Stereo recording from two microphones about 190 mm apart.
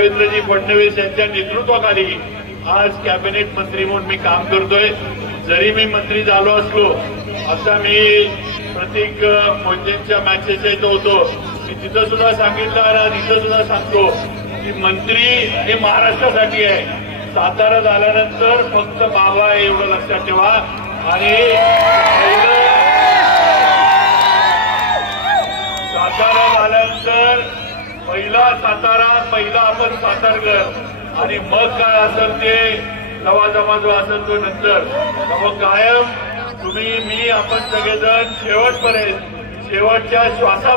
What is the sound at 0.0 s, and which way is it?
A man's voice, 45° left (ahead or behind).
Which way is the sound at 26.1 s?
40° left (ahead or behind).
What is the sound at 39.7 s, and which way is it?
A man's voice, 45° left (ahead or behind).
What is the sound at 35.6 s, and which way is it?
A man's voice, 45° left (ahead or behind).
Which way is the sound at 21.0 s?
40° left (ahead or behind).